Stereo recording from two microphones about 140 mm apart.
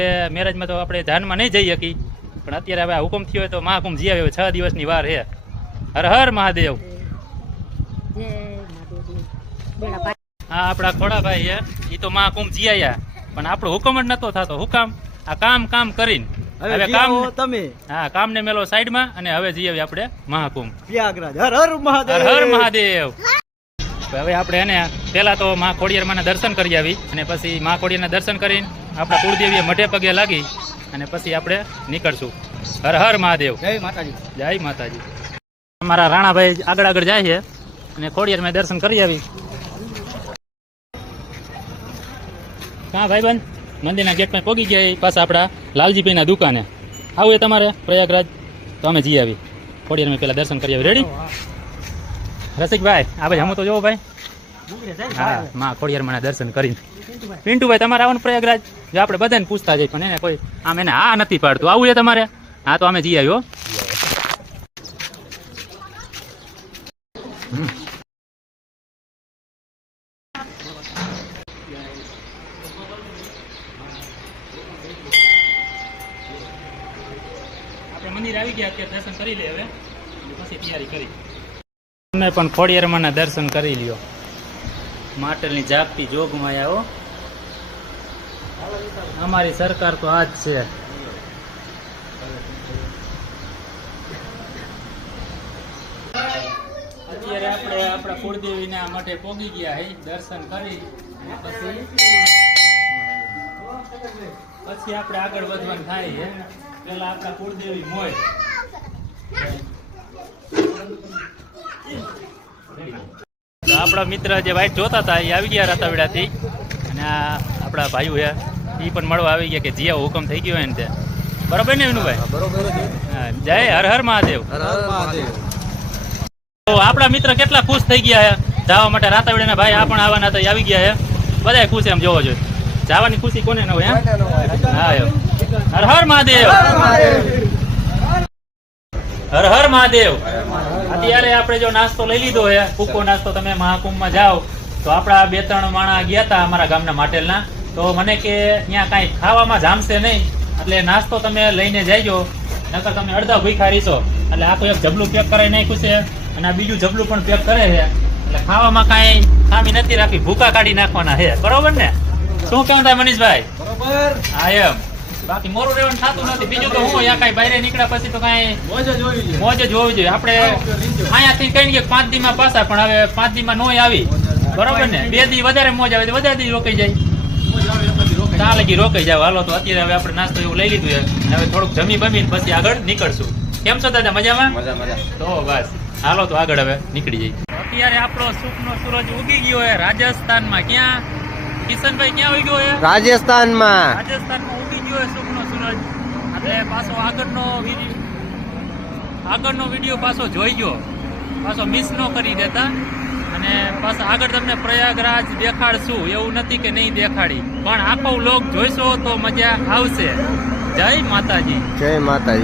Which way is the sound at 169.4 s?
5° right (ahead or behind).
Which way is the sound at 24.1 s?
Centre (ahead or behind).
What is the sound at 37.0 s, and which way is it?
Speech, 10° left (ahead or behind).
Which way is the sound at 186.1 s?
5° left (ahead or behind).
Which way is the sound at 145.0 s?
5° right (ahead or behind).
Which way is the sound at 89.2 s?
40° right (ahead or behind).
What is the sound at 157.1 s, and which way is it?
Speech, 25° right (ahead or behind).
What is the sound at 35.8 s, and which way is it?
Speech, 15° right (ahead or behind).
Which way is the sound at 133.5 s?
15° left (ahead or behind).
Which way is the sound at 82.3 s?
15° right (ahead or behind).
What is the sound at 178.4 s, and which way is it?
Speech, 5° right (ahead or behind).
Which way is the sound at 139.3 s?
Centre (ahead or behind).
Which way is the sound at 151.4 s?
5° right (ahead or behind).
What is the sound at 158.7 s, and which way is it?
A man's voice, 5° right (ahead or behind).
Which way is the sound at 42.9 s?
60° right (ahead or behind).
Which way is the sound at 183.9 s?
5° right (ahead or behind).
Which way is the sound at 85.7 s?
30° right (ahead or behind).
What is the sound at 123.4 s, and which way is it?
Speech, centre (ahead or behind).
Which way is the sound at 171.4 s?
10° right (ahead or behind).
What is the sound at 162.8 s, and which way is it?
A man's voice, 5° left (ahead or behind).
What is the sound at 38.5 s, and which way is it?
Speech, 20° right (ahead or behind).